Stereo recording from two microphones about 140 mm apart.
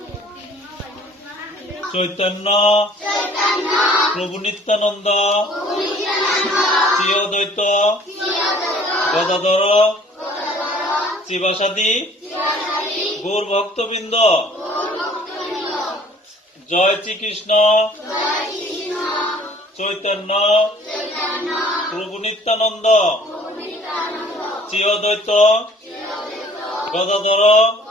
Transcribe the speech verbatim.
চৈতন্য প্রভু নিত্যানন্দ শ্রী অদ্বৈত গদাধর শিবাসাদি গৌর ভক্তবৃন্দ, জয় শ্রীকৃষ্ণ চৈতন্য প্রভু নিত্যানন্দ শ্রী অদ্বৈত গদাধর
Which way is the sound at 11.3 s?
55° left (ahead or behind).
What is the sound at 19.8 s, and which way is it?
A man's voice, 55° left (ahead or behind).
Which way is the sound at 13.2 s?
50° left (ahead or behind).